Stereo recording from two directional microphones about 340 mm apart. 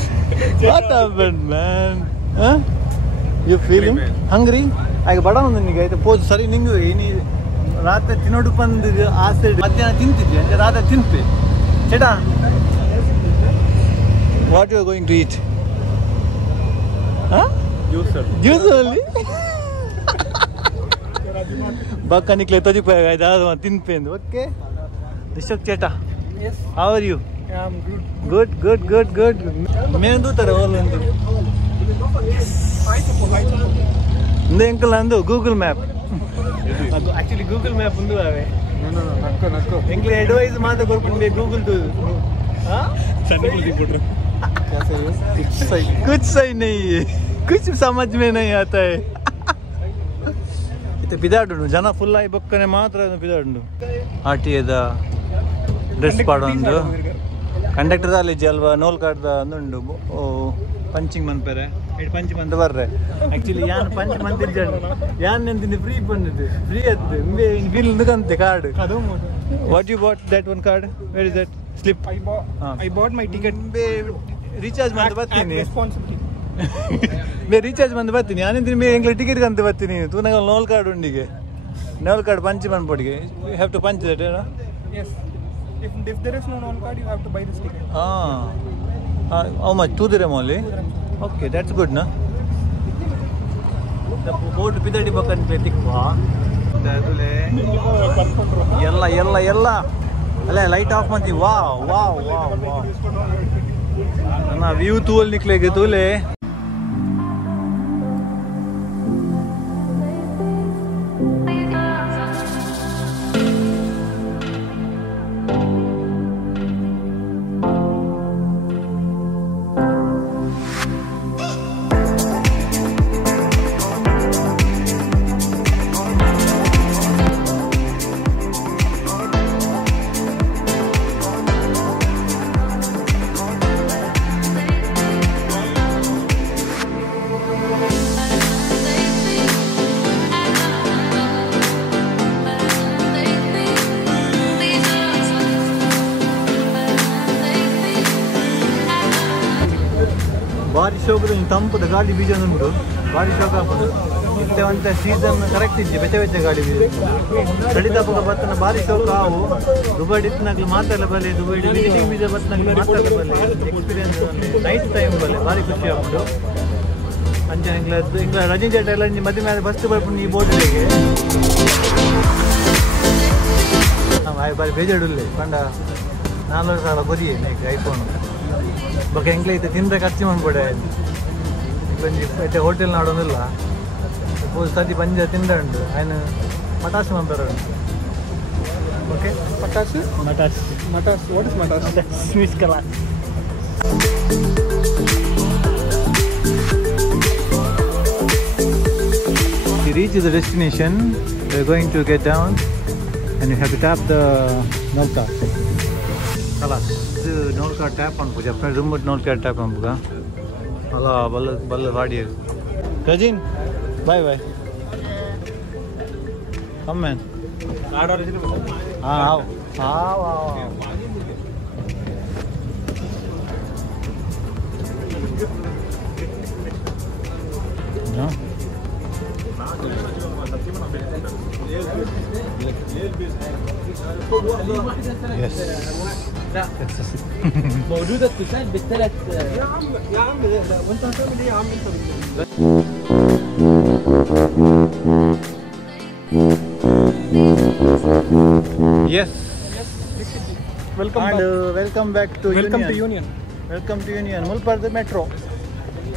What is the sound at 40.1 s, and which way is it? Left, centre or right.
Speech, right.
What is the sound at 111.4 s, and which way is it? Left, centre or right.
Music, centre.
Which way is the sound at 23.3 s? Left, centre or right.
Centre.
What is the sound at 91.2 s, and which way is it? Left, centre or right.
A man's voice, centre.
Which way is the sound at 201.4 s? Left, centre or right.
Centre.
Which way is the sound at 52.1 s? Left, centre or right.
Right.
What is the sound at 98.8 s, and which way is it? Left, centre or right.
Speech, centre.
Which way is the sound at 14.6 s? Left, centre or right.
Centre.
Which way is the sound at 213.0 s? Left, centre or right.
Centre.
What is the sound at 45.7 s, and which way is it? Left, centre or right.
Speech, centre.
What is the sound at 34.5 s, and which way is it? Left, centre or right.
Speech, centre.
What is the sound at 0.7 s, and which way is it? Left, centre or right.
Speech, centre.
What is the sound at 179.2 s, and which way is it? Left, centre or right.
Speech, centre.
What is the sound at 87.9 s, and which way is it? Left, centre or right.
Speech, centre.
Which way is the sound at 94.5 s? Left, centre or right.
Centre.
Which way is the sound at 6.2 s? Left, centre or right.
Centre.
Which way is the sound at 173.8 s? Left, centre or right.
Centre.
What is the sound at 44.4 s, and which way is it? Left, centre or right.
Vehicle, centre.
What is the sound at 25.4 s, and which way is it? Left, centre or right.
Speech, centre.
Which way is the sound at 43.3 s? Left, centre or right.
Left.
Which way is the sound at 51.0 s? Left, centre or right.
Centre.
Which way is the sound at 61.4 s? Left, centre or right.
Centre.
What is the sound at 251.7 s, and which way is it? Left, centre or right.
Speech, centre.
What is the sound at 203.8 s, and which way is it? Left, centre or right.
Speech, left.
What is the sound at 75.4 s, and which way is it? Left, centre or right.
A man's voice, centre.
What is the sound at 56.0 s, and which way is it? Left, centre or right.
A man's voice, centre.